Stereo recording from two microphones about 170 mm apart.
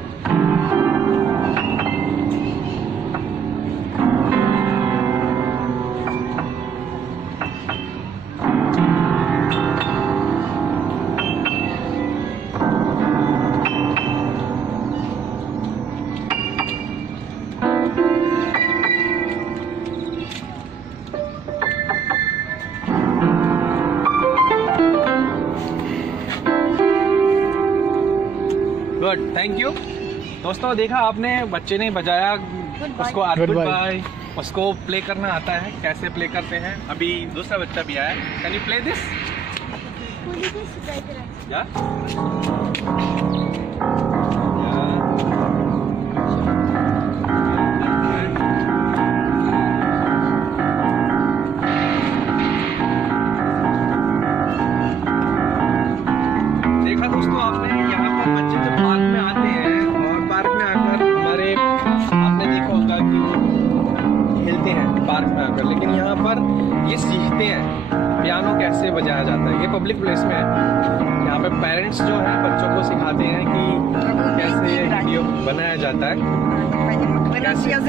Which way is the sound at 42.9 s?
Centre (ahead or behind).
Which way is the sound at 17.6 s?
15° right (ahead or behind).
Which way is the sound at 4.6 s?
15° right (ahead or behind).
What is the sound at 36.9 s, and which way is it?
Speech, 5° left (ahead or behind).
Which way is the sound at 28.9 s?
30° left (ahead or behind).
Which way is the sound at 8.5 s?
10° right (ahead or behind).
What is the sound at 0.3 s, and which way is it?
Music, 15° right (ahead or behind).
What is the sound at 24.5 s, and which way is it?
Piano, 20° right (ahead or behind).